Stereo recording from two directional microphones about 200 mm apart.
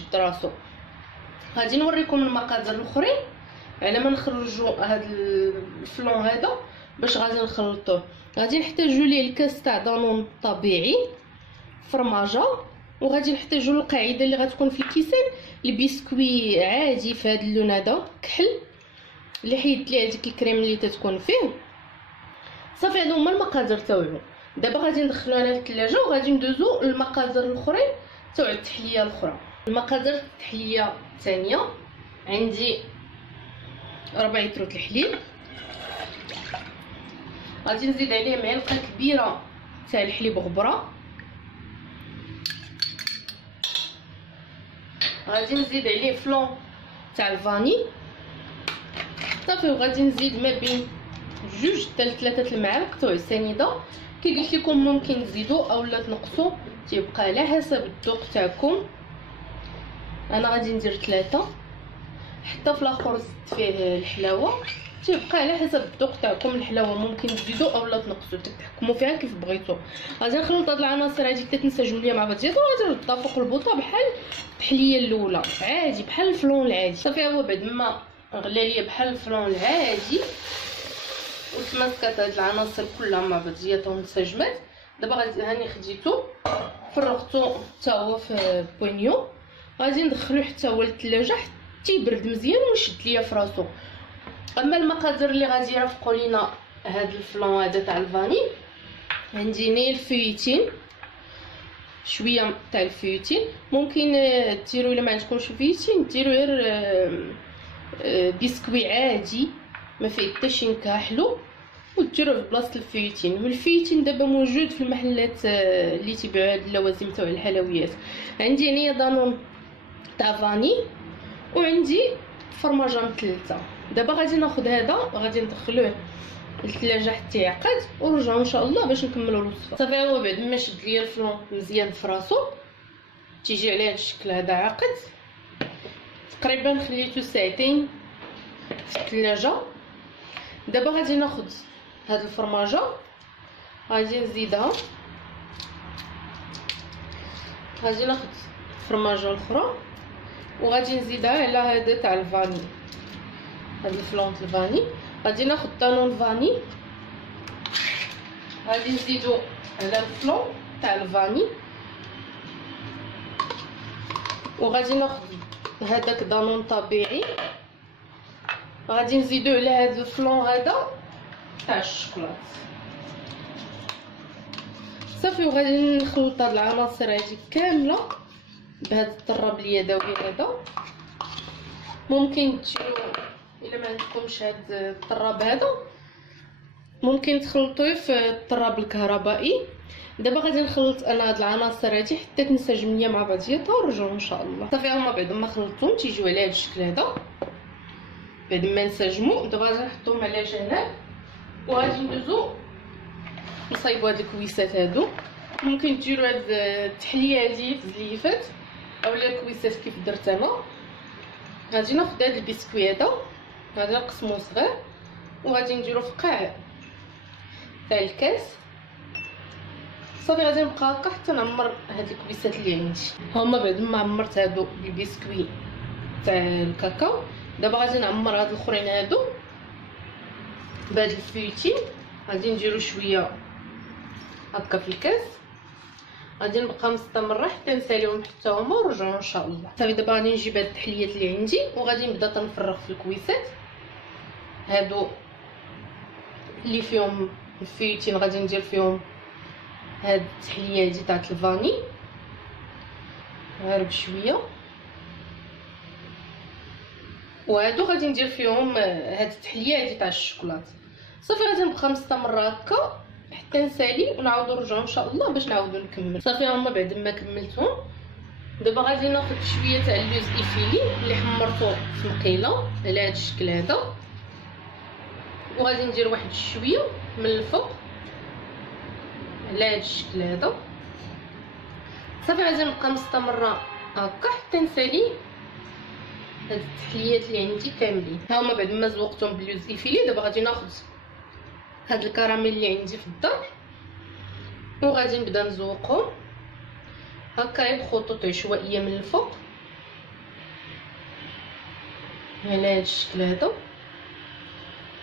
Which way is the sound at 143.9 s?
45° left (ahead or behind).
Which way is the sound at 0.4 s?
45° left (ahead or behind).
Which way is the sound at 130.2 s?
45° left (ahead or behind).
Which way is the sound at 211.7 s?
45° left (ahead or behind).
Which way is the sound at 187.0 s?
45° left (ahead or behind).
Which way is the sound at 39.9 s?
40° left (ahead or behind).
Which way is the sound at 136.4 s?
40° left (ahead or behind).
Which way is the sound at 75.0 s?
45° left (ahead or behind).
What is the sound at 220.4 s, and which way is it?
Speech, 40° left (ahead or behind).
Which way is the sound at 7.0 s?
35° left (ahead or behind).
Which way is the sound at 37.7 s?
45° left (ahead or behind).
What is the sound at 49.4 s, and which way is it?
A woman's voice, 40° left (ahead or behind).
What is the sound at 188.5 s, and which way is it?
A woman's voice, 35° left (ahead or behind).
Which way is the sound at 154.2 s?
45° left (ahead or behind).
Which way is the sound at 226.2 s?
40° left (ahead or behind).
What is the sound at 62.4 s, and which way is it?
A woman's voice, 40° left (ahead or behind).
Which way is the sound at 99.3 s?
40° left (ahead or behind).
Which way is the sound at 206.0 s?
45° left (ahead or behind).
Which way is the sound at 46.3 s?
50° right (ahead or behind).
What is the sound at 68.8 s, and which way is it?
A woman's voice, 40° left (ahead or behind).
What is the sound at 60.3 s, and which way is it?
A woman's voice, 40° left (ahead or behind).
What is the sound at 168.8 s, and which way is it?
Speech, 40° left (ahead or behind).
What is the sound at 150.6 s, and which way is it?
A woman's voice, 45° left (ahead or behind).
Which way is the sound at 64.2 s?
40° left (ahead or behind).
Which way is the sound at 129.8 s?
30° left (ahead or behind).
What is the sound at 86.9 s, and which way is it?
A woman's voice, 45° left (ahead or behind).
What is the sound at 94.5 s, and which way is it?
Speech, 35° left (ahead or behind).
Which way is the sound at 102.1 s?
40° left (ahead or behind).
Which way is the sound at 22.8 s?
35° left (ahead or behind).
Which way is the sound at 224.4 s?
40° left (ahead or behind).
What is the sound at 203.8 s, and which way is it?
A woman's voice, 45° left (ahead or behind).